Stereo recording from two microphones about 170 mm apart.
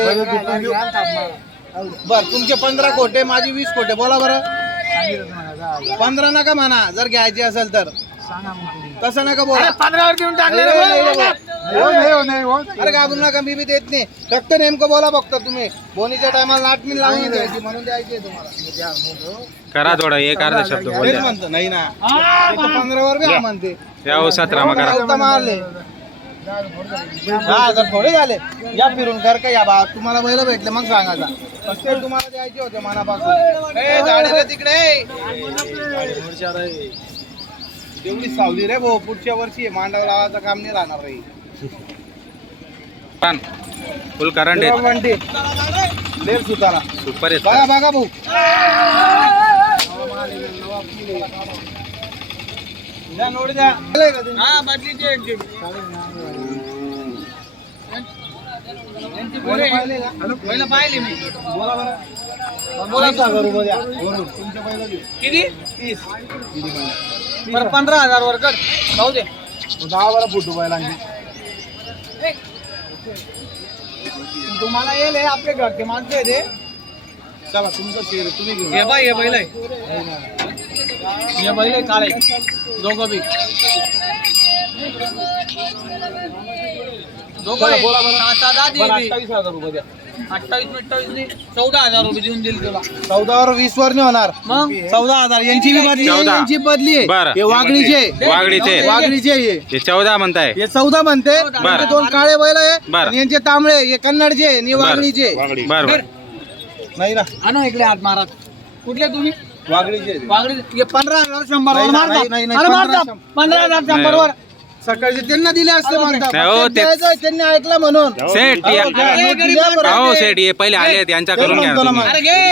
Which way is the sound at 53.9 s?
90° right.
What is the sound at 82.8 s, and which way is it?
Speech, 30° right (ahead or behind).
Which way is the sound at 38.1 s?
90° right.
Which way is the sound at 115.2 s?
30° right (ahead or behind).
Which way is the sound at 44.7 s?
40° right (ahead or behind).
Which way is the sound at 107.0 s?
40° right (ahead or behind).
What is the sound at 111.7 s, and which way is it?
Speech, 20° right (ahead or behind).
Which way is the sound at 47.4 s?
50° right (ahead or behind).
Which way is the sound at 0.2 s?
25° right (ahead or behind).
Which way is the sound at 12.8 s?
60° right (ahead or behind).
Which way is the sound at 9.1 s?
60° right (ahead or behind).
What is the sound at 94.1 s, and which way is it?
A man's voice, 20° right (ahead or behind).